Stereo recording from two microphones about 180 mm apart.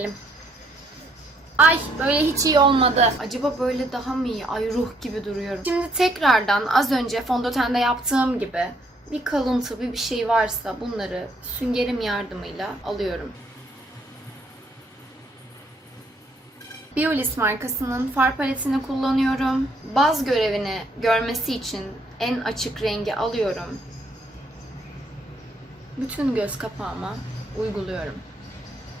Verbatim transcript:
Ay böyle hiç iyi olmadı. Acaba böyle daha mı iyi? Ay ruh gibi duruyorum. Şimdi tekrardan az önce fondötende yaptığım gibi bir kalıntı, bir bir şey varsa bunları süngerim yardımıyla alıyorum. Biolis markasının far paletini kullanıyorum. Baz görevini görmesi için en açık rengi alıyorum. Bütün göz kapağıma uyguluyorum.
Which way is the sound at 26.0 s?
5° right (ahead or behind).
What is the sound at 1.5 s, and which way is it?
A woman's voice, 10° right (ahead or behind).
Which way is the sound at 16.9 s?
10° right (ahead or behind).